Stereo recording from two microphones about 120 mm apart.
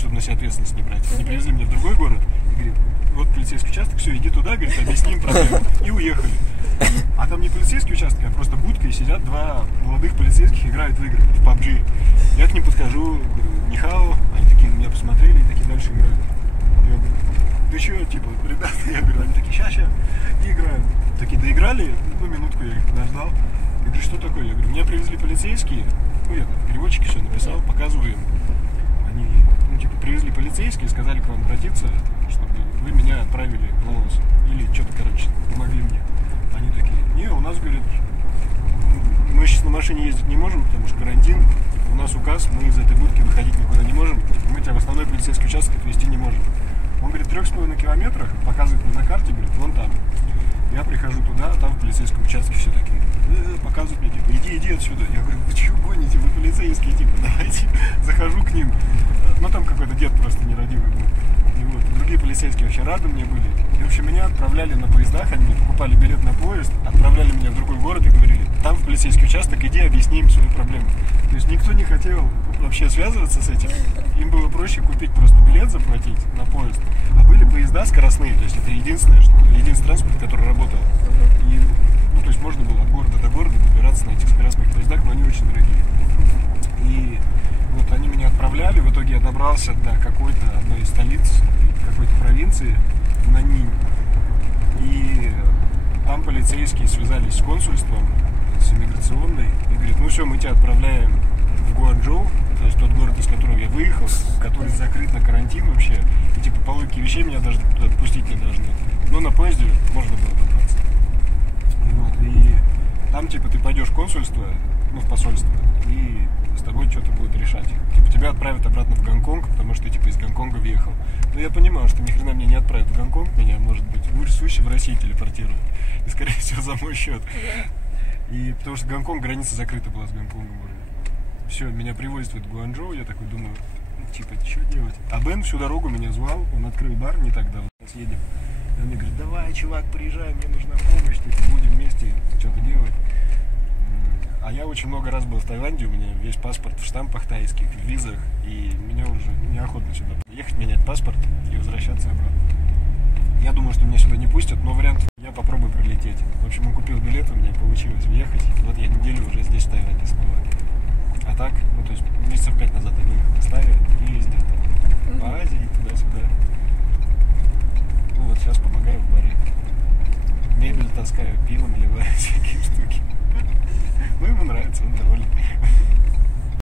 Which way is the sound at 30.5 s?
65° left (ahead or behind).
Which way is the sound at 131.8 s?
55° left (ahead or behind).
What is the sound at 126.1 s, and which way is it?
Speech, 65° left (ahead or behind).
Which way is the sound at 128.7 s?
50° left (ahead or behind).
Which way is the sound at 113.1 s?
60° left (ahead or behind).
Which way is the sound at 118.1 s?
55° left (ahead or behind).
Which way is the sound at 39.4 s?
60° left (ahead or behind).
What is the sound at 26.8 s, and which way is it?
Speech, 60° left (ahead or behind).